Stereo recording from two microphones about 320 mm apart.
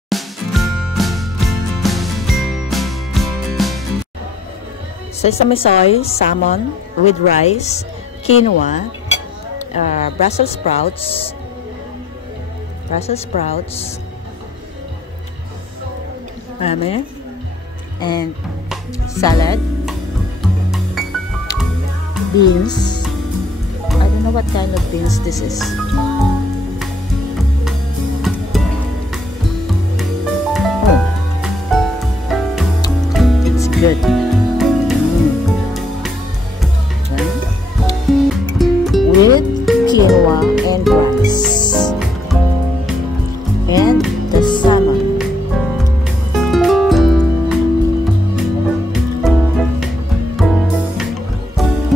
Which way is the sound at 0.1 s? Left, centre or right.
Centre.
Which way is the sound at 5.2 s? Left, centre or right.
Centre.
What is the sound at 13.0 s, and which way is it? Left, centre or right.
A woman's voice, centre.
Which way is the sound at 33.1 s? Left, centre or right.
Centre.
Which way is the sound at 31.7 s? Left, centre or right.
Centre.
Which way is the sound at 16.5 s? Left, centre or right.
Centre.